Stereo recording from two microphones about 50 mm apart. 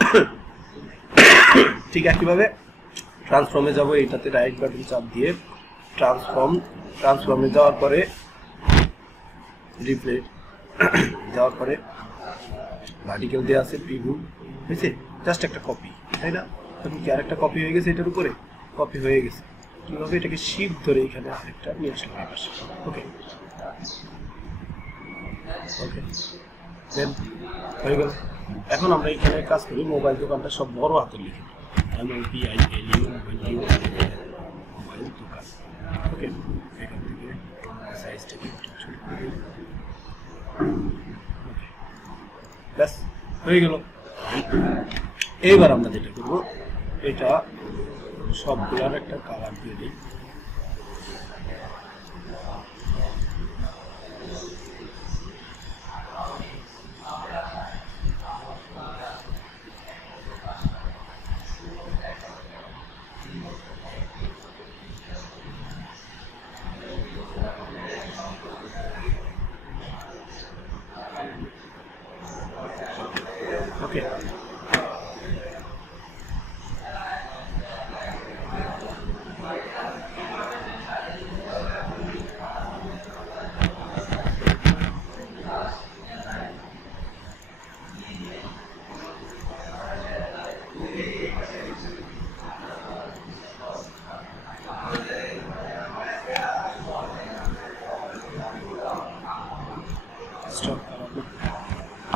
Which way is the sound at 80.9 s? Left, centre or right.
Left.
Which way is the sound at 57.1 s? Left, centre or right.
Left.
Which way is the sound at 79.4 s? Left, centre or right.
Left.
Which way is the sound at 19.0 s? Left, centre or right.
Centre.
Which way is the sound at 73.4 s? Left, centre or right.
Centre.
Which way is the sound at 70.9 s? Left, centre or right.
Right.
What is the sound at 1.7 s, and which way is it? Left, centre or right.
Speech, centre.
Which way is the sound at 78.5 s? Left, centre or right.
Left.